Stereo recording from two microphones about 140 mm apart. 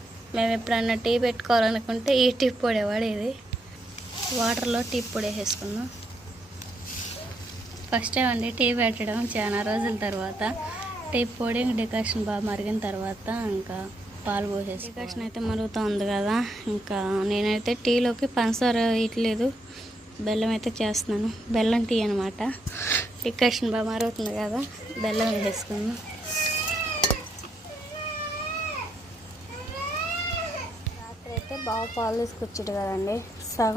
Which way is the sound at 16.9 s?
5° right (ahead or behind).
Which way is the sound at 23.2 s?
Centre (ahead or behind).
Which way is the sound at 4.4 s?
5° right (ahead or behind).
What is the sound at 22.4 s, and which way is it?
Speech, 15° left (ahead or behind).